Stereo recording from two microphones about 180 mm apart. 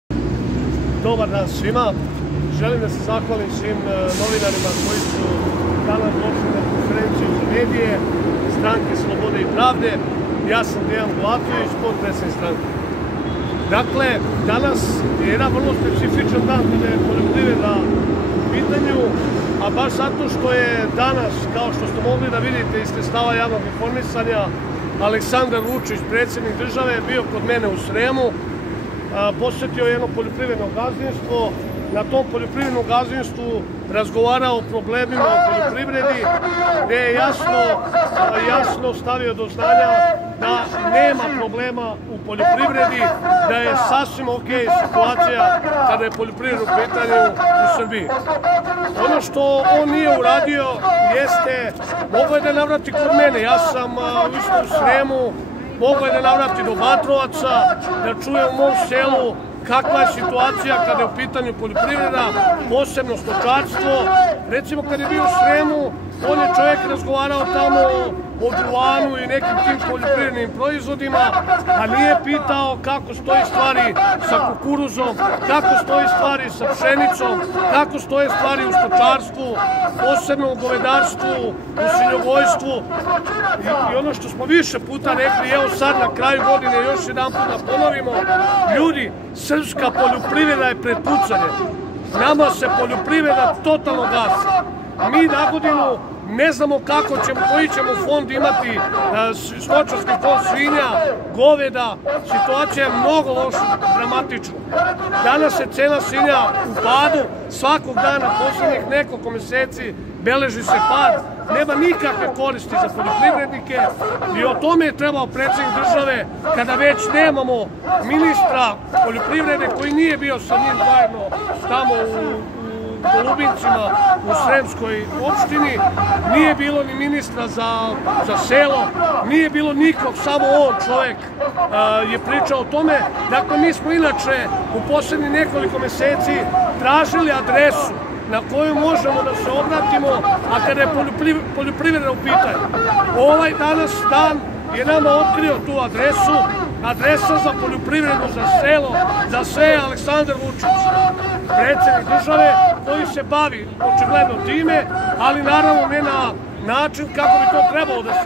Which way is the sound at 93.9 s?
25° left (ahead or behind).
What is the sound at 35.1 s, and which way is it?
Speech, 25° left (ahead or behind).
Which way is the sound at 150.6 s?
30° left (ahead or behind).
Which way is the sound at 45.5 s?
25° left (ahead or behind).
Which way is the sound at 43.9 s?
Centre (ahead or behind).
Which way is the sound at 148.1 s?
25° left (ahead or behind).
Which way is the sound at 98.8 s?
25° left (ahead or behind).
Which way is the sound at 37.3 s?
25° left (ahead or behind).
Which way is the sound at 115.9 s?
Centre (ahead or behind).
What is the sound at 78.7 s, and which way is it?
Speech, 25° left (ahead or behind).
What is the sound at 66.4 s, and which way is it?
Speech, centre (ahead or behind).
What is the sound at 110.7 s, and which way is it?
Speech, 25° left (ahead or behind).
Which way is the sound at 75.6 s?
25° left (ahead or behind).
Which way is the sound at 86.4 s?
25° left (ahead or behind).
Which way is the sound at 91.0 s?
25° left (ahead or behind).